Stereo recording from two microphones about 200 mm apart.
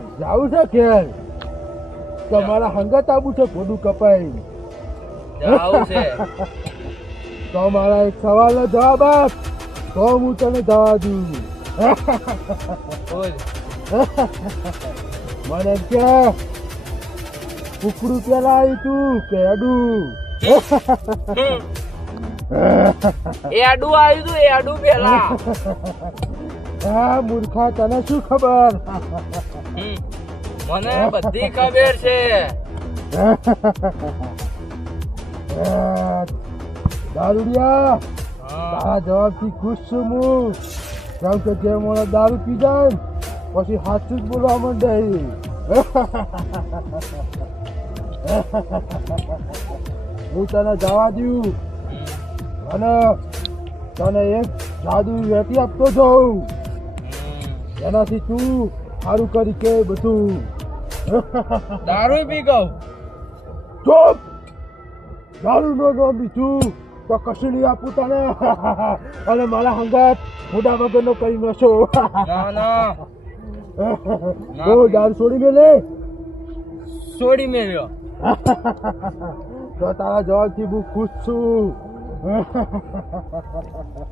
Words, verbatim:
Jauh sakit. Kamalah hangga tabu sa kudu kapay. Jauh se. Kamala ek sawal na jawab. Kamu tane dadu. Oi. Mana kya? Kukuru piala itu ke adu. Eh adu ayu tu eh adu piala. Ah murkha tane શું ખબર? મને બધી ખબર છે. દારૂડિયા તારા જવાબથી ખુશ છું હું. કેમ કે જે મને દારૂ પી જાય પછી સાચું જ બોલવા માંડે. હું તને જવા દઉં અને તને એક જાદુ વેટી આપતો જાઉં એનાથી તું સારું કરી કે બધું. દારૂ પી ગયો. ચૂપ. દારૂ નો નામ બીજું તો કશું નહીં આપું તને. અને મારા હંગાત મોઢા વગરનો કરી નશો. ના ના ઓ દારૂ છોડી મેલે. છોડી મેલ્યો. તો તારા જવાબથી હું ખુશ છું.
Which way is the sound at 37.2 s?
Centre (ahead or behind).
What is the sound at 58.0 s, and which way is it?
Speech, centre (ahead or behind).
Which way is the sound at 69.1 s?
Centre (ahead or behind).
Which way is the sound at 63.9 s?
Centre (ahead or behind).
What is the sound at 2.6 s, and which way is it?
Music, 5° right (ahead or behind).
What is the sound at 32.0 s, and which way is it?
Speech, 40° left (ahead or behind).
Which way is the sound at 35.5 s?
Centre (ahead or behind).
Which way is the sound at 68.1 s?
15° left (ahead or behind).